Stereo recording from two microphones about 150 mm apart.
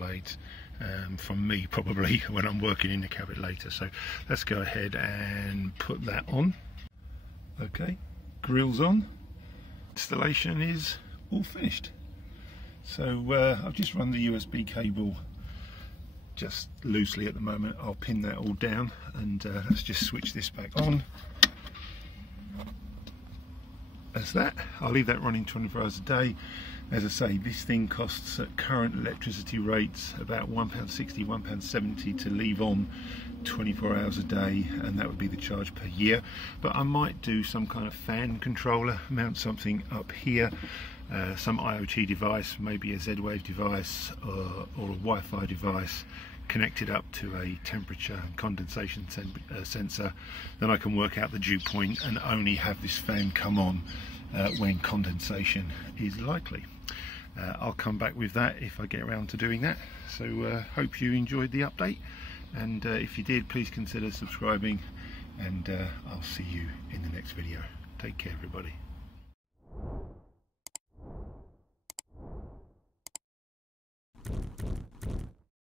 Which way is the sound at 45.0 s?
20° left (ahead or behind).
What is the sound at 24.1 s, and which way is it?
Speech, 20° left (ahead or behind).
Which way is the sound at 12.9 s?
20° left (ahead or behind).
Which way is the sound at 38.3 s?
Centre (ahead or behind).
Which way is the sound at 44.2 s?
30° left (ahead or behind).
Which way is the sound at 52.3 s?
15° left (ahead or behind).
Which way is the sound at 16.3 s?
20° left (ahead or behind).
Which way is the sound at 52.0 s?
30° left (ahead or behind).